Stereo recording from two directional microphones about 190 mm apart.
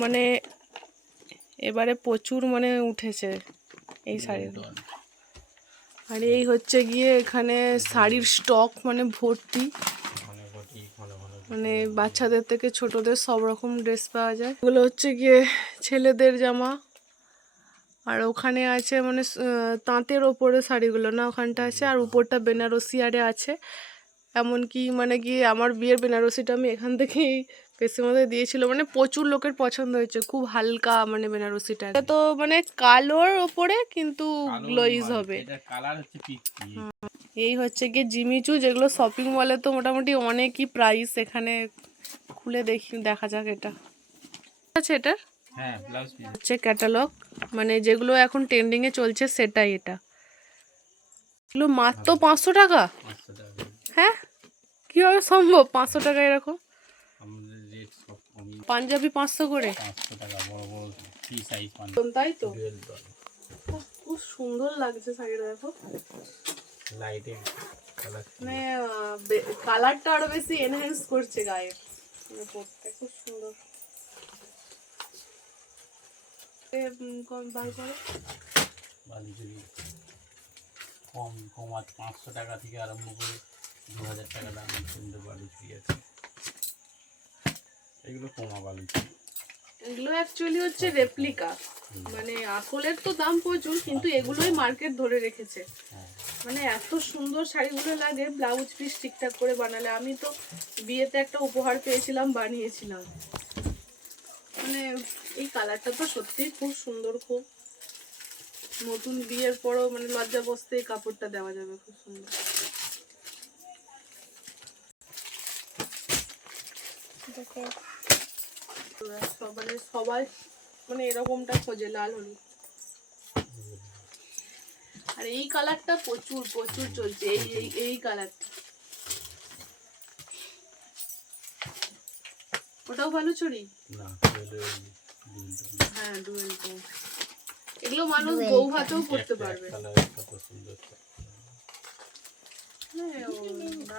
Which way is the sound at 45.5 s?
45° left (ahead or behind).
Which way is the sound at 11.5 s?
20° right (ahead or behind).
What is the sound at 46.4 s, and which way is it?
Speech, 10° right (ahead or behind).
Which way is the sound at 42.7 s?
5° right (ahead or behind).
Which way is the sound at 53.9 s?
15° right (ahead or behind).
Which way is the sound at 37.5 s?
15° right (ahead or behind).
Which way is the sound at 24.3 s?
Centre (ahead or behind).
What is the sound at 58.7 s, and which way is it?
Speech, 10° right (ahead or behind).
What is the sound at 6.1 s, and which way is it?
Speech, 15° right (ahead or behind).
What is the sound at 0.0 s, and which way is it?
Speech, 10° left (ahead or behind).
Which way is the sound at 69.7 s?
15° left (ahead or behind).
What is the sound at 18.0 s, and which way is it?
Speech, centre (ahead or behind).